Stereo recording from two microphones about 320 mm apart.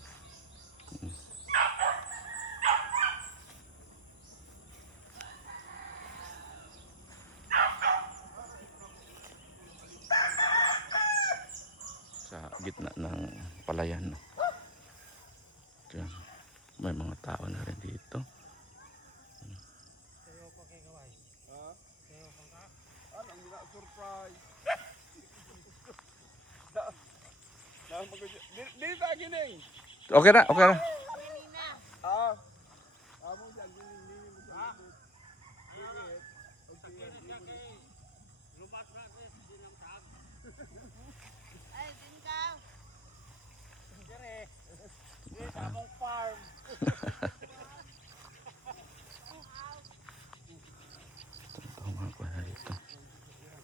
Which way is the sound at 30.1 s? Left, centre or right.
Centre.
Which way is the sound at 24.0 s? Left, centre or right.
Centre.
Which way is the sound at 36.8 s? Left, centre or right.
Left.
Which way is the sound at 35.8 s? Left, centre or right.
Left.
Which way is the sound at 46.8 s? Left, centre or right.
Centre.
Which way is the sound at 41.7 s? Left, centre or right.
Right.